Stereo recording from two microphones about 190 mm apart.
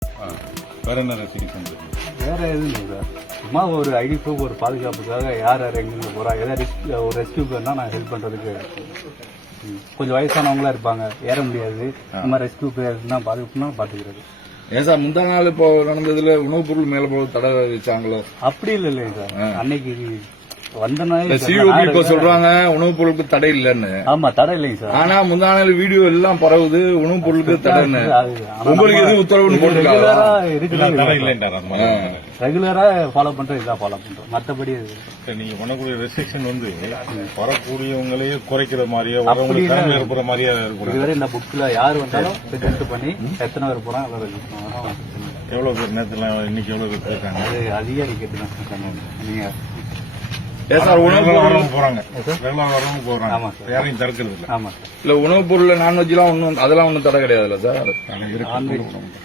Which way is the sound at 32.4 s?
10° left (ahead or behind).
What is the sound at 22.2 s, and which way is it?
A man's voice, 65° left (ahead or behind).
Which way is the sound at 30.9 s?
45° left (ahead or behind).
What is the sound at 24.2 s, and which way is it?
A man's voice, 10° left (ahead or behind).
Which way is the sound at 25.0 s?
65° left (ahead or behind).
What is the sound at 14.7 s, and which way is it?
A man's voice, 75° left (ahead or behind).